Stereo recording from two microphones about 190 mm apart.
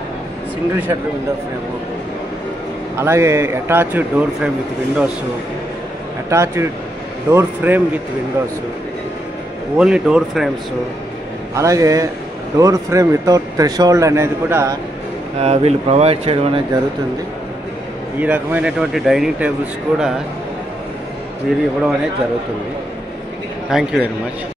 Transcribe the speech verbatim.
Single shutter window frame, అలాగే attached door frame with Windows, attached door frame with Windows, only door frames, అలాగే door frame without threshold అనేది కూడా వీళ్ళు provide చేయడం అనేది జరుగుతుంది. ఈ రకమైనటువంటి డైనింగ్ టేబుల్స్ కూడా వీరు ఇవ్వడం అనేది జరుగుతుంది. Thank you very much.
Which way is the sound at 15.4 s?
35° right (ahead or behind).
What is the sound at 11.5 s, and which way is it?
Speech, 15° right (ahead or behind).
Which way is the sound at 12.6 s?
15° right (ahead or behind).